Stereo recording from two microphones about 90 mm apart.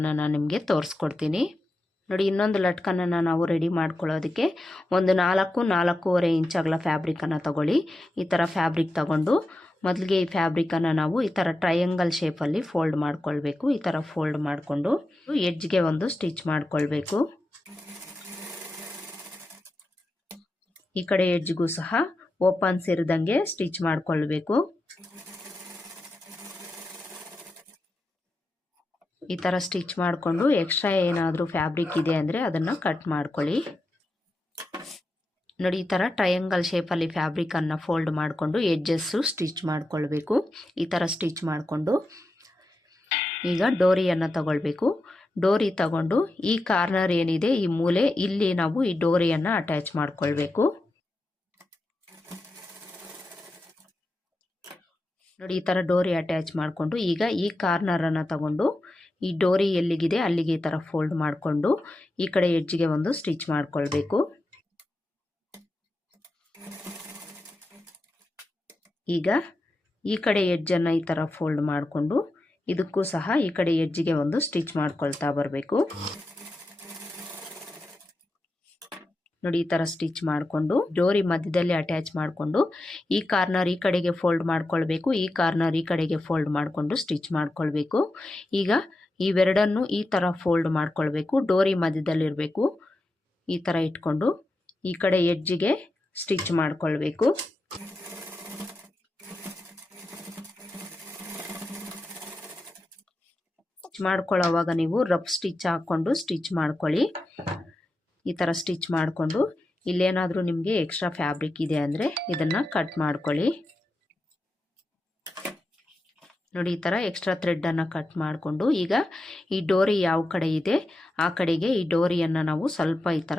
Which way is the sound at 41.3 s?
40° right (ahead or behind).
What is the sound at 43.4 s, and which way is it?
Speech, 5° right (ahead or behind).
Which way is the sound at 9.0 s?
10° left (ahead or behind).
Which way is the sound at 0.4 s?
5° left (ahead or behind).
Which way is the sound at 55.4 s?
10° left (ahead or behind).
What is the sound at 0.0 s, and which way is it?
Speech, 15° left (ahead or behind).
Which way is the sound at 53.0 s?
10° right (ahead or behind).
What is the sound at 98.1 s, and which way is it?
Sewing machine, 25° right (ahead or behind).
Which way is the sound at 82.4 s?
10° left (ahead or behind).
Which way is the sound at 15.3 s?
5° left (ahead or behind).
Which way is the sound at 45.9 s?
20° left (ahead or behind).